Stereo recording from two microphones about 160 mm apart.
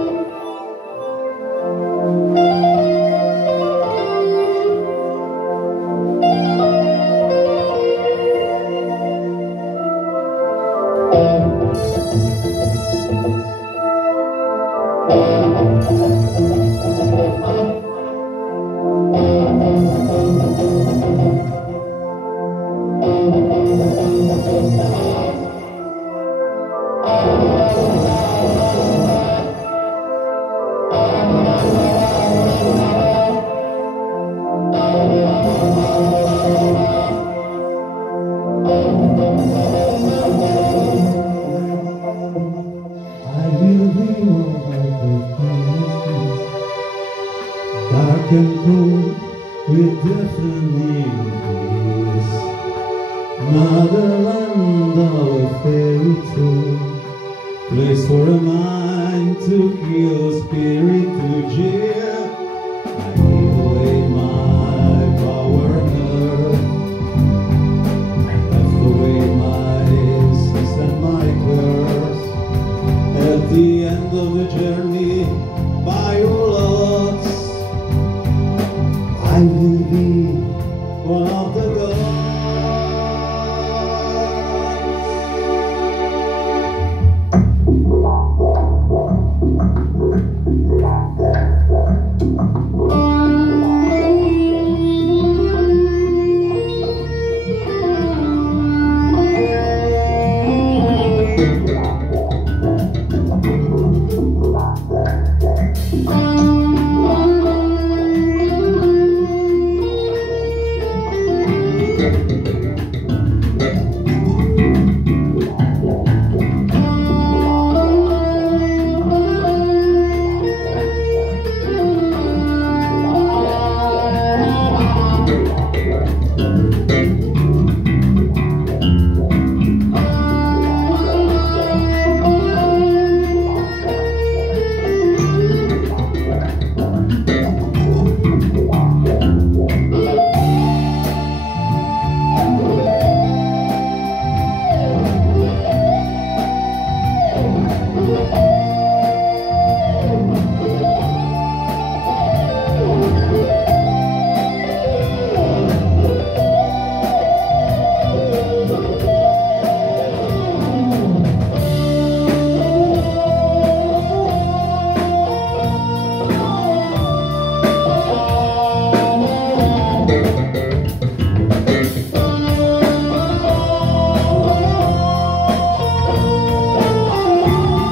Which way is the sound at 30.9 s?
45° left (ahead or behind).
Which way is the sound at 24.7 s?
45° left (ahead or behind).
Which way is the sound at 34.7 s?
45° left (ahead or behind).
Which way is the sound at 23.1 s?
15° left (ahead or behind).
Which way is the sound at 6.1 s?
45° left (ahead or behind).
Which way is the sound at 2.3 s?
40° left (ahead or behind).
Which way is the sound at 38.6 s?
45° left (ahead or behind).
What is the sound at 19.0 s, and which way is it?
Music, 45° left (ahead or behind).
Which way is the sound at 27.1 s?
45° left (ahead or behind).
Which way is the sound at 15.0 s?
45° left (ahead or behind).